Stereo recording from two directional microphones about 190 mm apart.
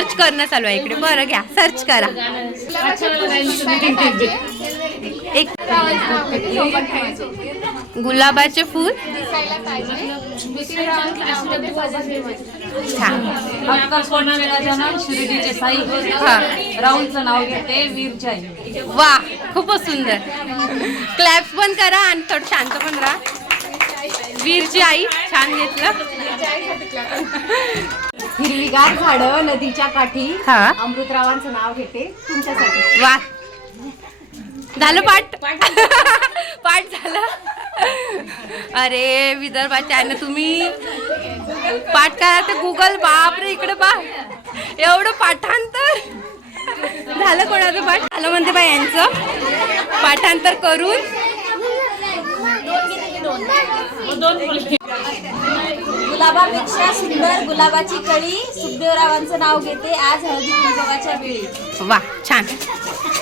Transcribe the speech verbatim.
Search करणं चालू आहे इकडे. बरं घ्या सर्च करा. एक गुलाबाचे फूल वा खूपच सुंदर. क्लॅप्स पण करा आणि थोडं शांत पण राहा. वीरची आई छान घेतलं. हिरवीगार झाडं नदीच्या काठी अमृतरावांचं नाव घेते तुमच्यासाठी. वा झालं पाठ पाठ झालं. अरे विदर्भाचे आहे ना तुम्ही. पाठ करा ते गुगल. बापरे इकडे पा एवढं पाठांतर झालं. कोणाचं पाठ झालं म्हणते बा यांचं. पाठांतर करून गुलाबापेक्षा सुंदर गुलाबाची कळी सुखदेवरावांचं नाव घेते आज हळदी कुंकवाच्या वेळी. वा छान.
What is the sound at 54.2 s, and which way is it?
Speech, 35° left (ahead or behind).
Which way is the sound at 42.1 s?
Centre (ahead or behind).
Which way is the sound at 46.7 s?
15° right (ahead or behind).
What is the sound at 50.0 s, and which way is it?
A woman's voice, 5° right (ahead or behind).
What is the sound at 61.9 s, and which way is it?
Speech, centre (ahead or behind).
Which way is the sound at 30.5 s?
10° left (ahead or behind).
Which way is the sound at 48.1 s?
5° left (ahead or behind).